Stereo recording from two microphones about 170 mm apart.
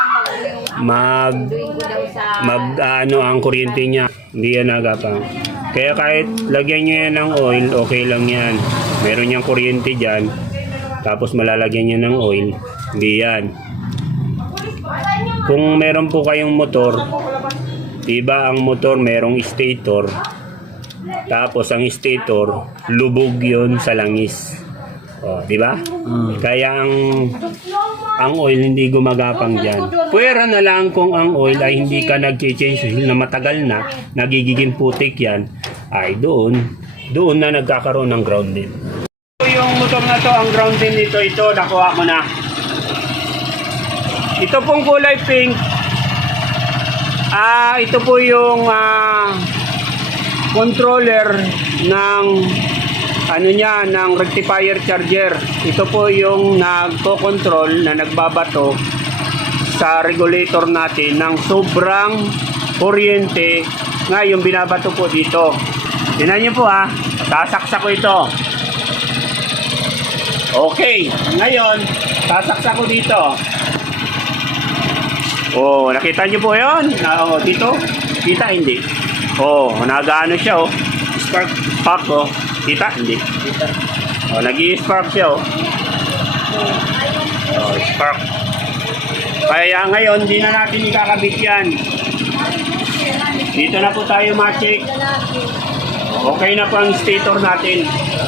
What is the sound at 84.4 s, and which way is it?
Speech, 10° right (ahead or behind).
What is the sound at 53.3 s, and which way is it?
Speech, 20° right (ahead or behind).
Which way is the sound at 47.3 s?
10° right (ahead or behind).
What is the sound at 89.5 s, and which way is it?
Speech, centre (ahead or behind).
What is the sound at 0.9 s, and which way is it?
Speech, 70° right (ahead or behind).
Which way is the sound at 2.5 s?
70° right (ahead or behind).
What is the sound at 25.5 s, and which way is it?
A man's voice, 55° right (ahead or behind).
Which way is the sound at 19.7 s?
60° right (ahead or behind).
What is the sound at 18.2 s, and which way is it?
Speech, 55° right (ahead or behind).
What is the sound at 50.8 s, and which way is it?
Speech, 25° right (ahead or behind).